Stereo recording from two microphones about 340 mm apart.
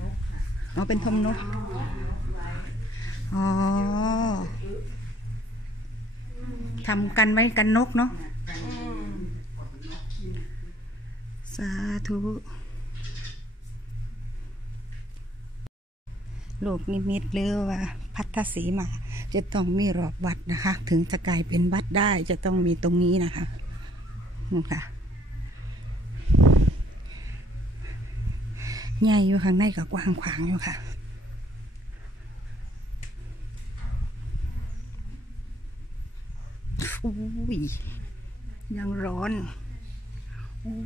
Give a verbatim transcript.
อ๋อเป็นทมนกอ๋อทำกันไว้กันนกเนาะสาธุโลกนิมิตหรือว่าพัทธสีมาจะต้องมีรอบวัดนะคะถึงจะกลายเป็นวัดได้จะต้องมีตรงนี้นะคะนี่ค่ะใหญ่อยู่ข้างในกับกว้างขวางอยู่ค่ะอุ้ยยังร้อน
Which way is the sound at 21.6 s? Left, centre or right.
Right.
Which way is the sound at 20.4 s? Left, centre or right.
Centre.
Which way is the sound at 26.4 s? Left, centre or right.
Right.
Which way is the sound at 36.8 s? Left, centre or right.
Centre.